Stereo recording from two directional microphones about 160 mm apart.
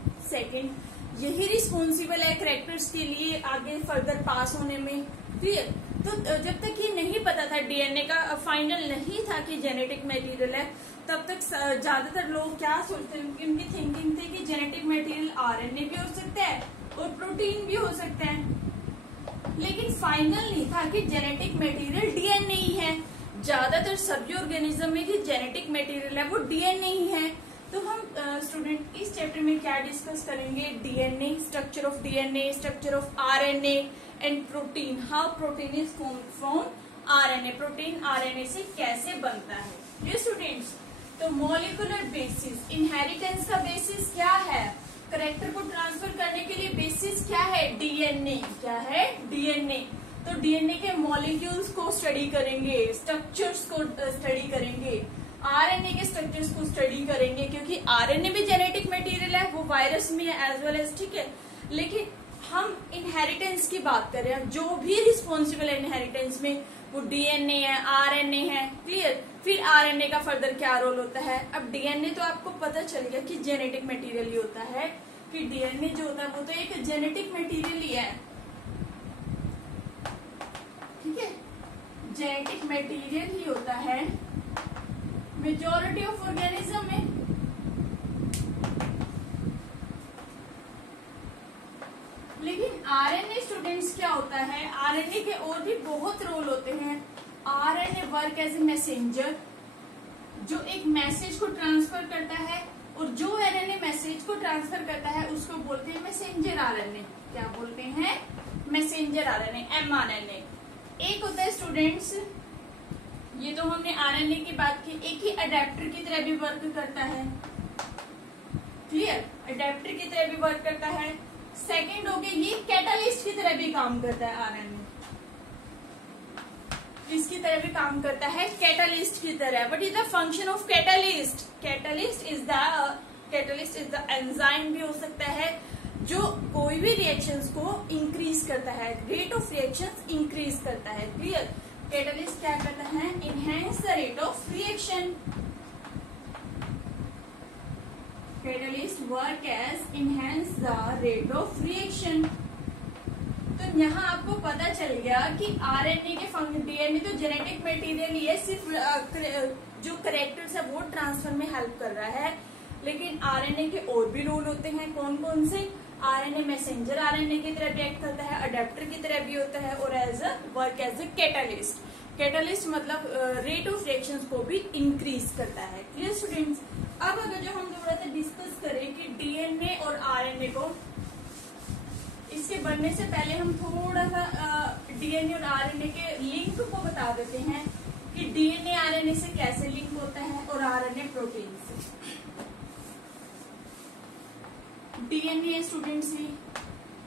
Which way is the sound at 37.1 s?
30° left (ahead or behind).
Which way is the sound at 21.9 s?
10° left (ahead or behind).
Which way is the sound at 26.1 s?
20° left (ahead or behind).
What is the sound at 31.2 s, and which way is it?
A woman's voice, 10° left (ahead or behind).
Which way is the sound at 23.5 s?
Centre (ahead or behind).